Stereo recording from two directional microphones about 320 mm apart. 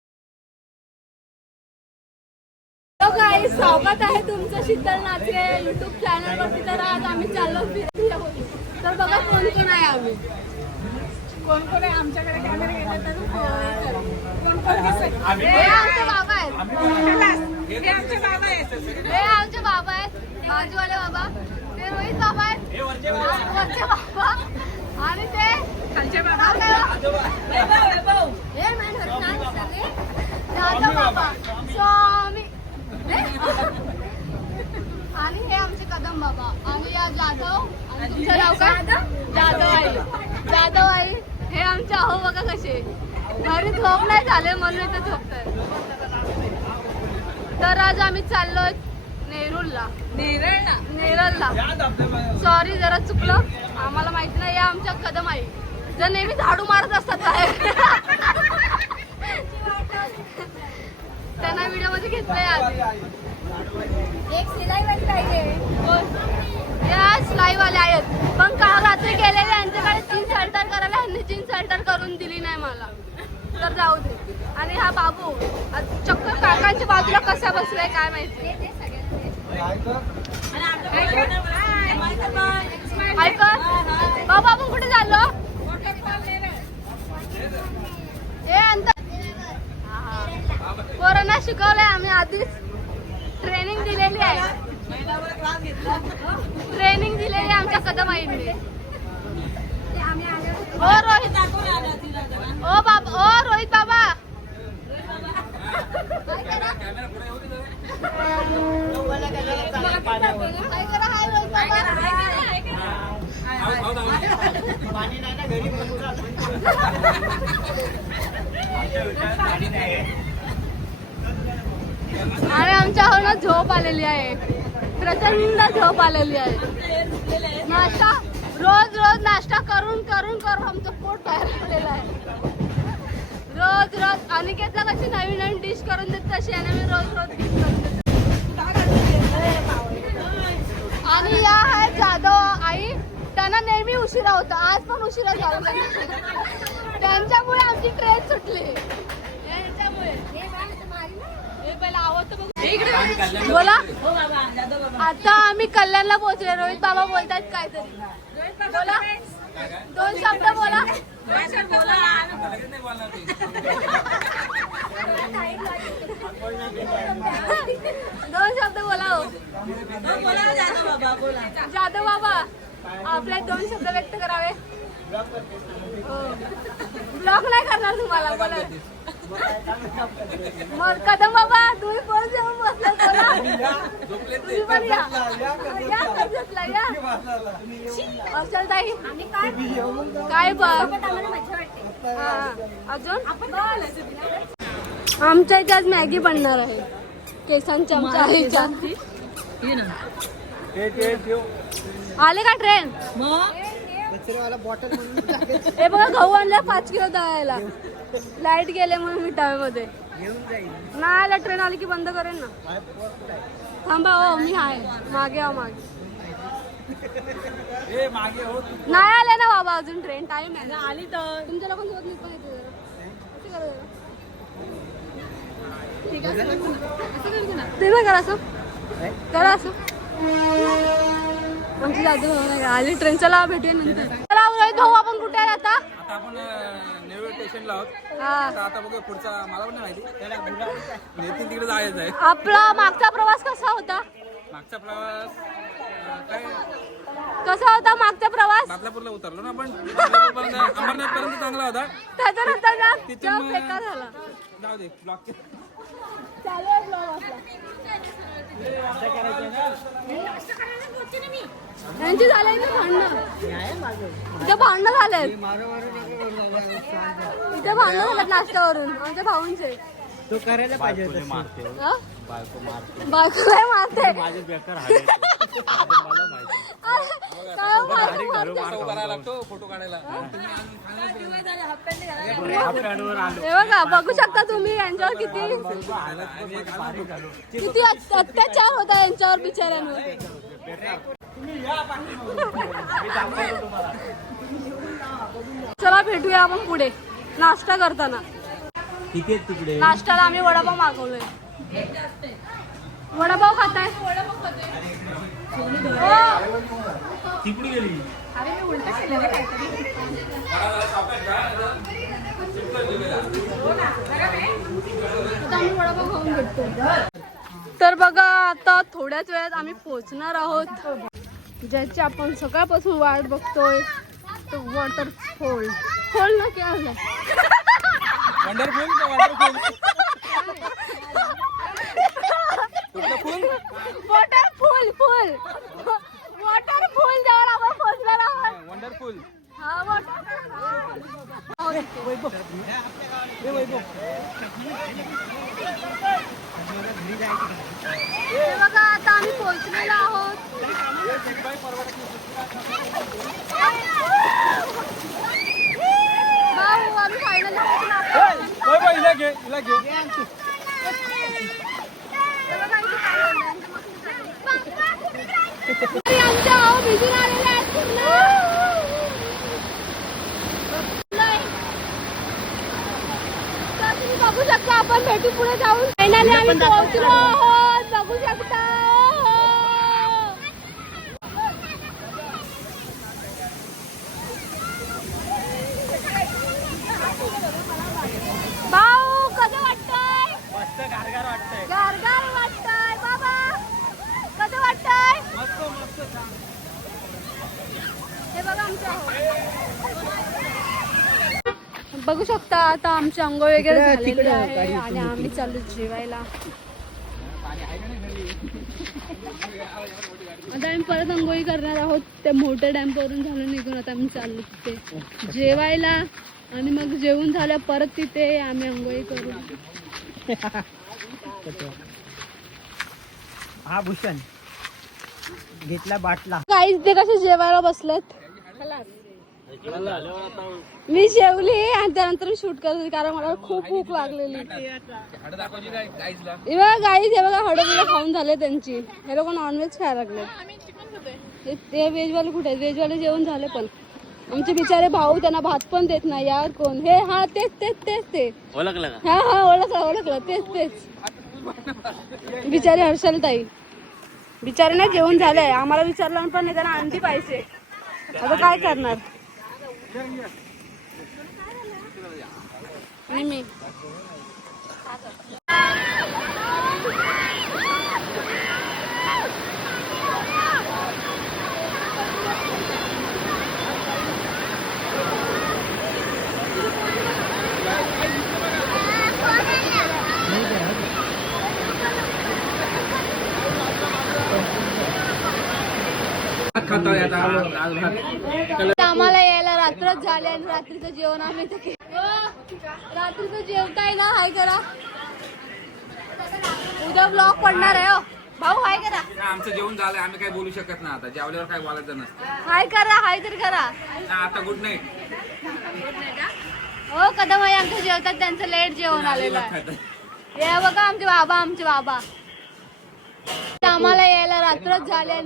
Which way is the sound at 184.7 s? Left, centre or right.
Centre.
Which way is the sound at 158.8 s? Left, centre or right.
Centre.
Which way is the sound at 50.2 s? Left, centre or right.
Left.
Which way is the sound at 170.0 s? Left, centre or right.
Right.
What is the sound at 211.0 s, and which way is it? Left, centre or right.
Speech, centre.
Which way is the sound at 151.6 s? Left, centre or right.
Centre.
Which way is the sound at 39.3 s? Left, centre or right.
Centre.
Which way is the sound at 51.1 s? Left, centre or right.
Centre.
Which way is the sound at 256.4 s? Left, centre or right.
Centre.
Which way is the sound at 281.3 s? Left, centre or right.
Centre.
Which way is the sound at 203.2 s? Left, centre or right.
Centre.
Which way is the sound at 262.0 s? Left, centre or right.
Centre.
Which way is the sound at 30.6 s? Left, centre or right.
Centre.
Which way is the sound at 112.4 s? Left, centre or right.
Right.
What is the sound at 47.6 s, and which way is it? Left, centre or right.
Speech, centre.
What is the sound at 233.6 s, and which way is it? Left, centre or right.
Speech, right.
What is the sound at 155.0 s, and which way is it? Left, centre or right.
Speech, centre.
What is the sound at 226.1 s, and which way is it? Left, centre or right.
Speech, centre.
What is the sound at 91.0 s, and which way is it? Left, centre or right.
Speech, centre.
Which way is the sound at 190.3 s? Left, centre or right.
Centre.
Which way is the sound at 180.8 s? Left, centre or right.
Centre.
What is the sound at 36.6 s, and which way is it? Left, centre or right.
Vehicle, centre.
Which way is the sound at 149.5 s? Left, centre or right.
Centre.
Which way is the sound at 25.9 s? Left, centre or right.
Left.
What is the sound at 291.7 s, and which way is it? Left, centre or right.
Speech, centre.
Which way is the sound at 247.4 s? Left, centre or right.
Centre.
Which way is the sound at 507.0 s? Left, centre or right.
Centre.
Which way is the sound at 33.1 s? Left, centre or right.
Centre.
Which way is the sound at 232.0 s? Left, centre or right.
Centre.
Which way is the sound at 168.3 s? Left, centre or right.
Centre.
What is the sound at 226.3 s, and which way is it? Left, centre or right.
Speech, right.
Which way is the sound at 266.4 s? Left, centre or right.
Right.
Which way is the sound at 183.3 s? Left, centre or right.
Right.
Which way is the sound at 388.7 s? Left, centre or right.
Centre.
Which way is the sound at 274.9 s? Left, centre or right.
Left.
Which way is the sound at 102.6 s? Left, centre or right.
Centre.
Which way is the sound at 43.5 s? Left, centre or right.
Centre.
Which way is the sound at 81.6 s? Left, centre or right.
Left.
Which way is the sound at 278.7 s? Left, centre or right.
Centre.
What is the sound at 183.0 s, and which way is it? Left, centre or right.
Chatter, right.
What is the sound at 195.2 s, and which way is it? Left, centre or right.
Speech, centre.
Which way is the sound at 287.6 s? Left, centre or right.
Centre.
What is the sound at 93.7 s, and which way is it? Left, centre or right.
Vehicle, centre.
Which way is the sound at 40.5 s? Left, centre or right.
Centre.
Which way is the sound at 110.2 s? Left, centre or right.
Centre.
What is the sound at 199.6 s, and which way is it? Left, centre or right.
Speech, right.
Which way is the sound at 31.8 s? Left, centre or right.
Centre.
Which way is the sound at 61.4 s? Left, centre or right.
Centre.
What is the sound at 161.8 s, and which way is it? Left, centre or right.
Speech, right.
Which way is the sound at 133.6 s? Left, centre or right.
Centre.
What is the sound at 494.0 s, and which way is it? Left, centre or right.
A woman's voice, centre.